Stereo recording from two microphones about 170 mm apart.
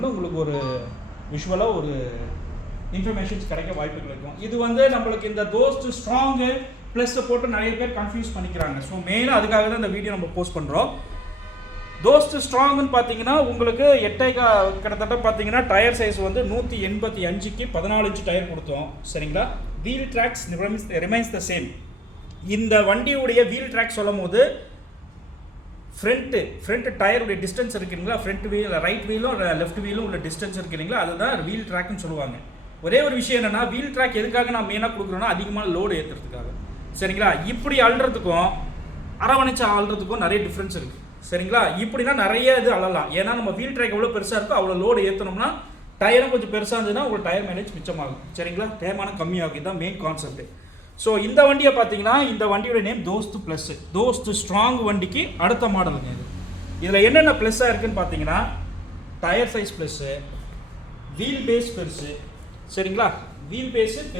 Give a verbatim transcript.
உங்களுக்கு ஒரு விஷுவலாக ஒரு இன்ஃபர்மேஷன்ஸ் கிடைக்க வாய்ப்புகள் இருக்கும். இது வந்து நம்மளுக்கு இந்த தோஸ்ட் ஸ்ட்ராங்கு ப்ளஸ்ஸை போட்டு நிறைய பேர் கன்ஃபியூஸ் பண்ணிக்கிறாங்க. ஸோ மெயினாக அதுக்காக தான் இந்த வீடியோ நம்ம போஸ்ட் பண்ணுறோம். தோஸ்ட் ஸ்ட்ராங்குன்னு பார்த்தீங்கன்னா உங்களுக்கு எட்டைக்கா கிட்டத்தட்ட பார்த்தீங்கன்னா டயர் சைஸ் வந்து நூற்றி எண்பத்தி அஞ்சுக்கு பதினாலு இன்ச்சு டயர் கொடுத்தோம். சரிங்களா? Wheel tracks remains the same. இந்த வண்டியுடைய வீல் ட்ராக் சொல்லும் போது ஃப்ரண்ட்டு ஃப்ரண்ட் டயருடைய டிஸ்டன்ஸ் இருக்குங்களா, ஃப்ரண்ட் வீல் ரைட் வீலும் லெஃப்ட் வீலும் உள்ள டிஸ்டன்ஸ் இருக்கு இல்லைங்களா, அதுதான் வீல் ட்ராக்னு சொல்லுவாங்க. ஒரே ஒரு விஷயம் என்னென்னா, வீல் ட்ராக் எதுக்காக நான் மெயினாக கொடுக்குறோன்னா அதிகமான லோடு ஏற்றுறதுக்காக. சரிங்களா? இப்படி அழுறதுக்கும் அரவணைச்சு அழுறதுக்கும் நிறைய டிஃப்ரென்ஸ் இருக்குது. சரிங்களா? இப்படின்னா நிறைய இது அழலாம். ஏன்னா நம்ம வீல் ட்ராக் எவ்வளோ பெருசாக இருக்கோ அவ்வளோ லோடு ஏற்றணும்னா டயரும் கொஞ்சம் பெருசாக இருந்ததுன்னா உங்களுக்கு டயர் மேனேஜ் மிச்சமாகும். சரிங்களா? தேய்மானம் கம்மியாகும். இதுதான் மெயின் கான்செப்ட். ஸோ இந்த வண்டியை பார்த்தீங்கன்னா இந்த வண்டியோட name Dost plus. Dost strong வண்டிக்கு அடுத்த மாடலுங்க இது. இதில் என்னென்ன ப்ளஸ்ஸாக இருக்குதுன்னு பார்த்தீங்கன்னா tyre size plus, wheel base பெருசு. சரிங்களா? Wheel base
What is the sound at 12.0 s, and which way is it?
A man's voice, 15° left (ahead or behind).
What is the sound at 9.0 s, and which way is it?
A man's voice, 15° left (ahead or behind).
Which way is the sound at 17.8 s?
40° left (ahead or behind).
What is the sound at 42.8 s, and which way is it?
A man's voice, 15° left (ahead or behind).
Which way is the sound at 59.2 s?
25° left (ahead or behind).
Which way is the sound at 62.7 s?
30° left (ahead or behind).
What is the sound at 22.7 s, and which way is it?
A man's voice, 40° left (ahead or behind).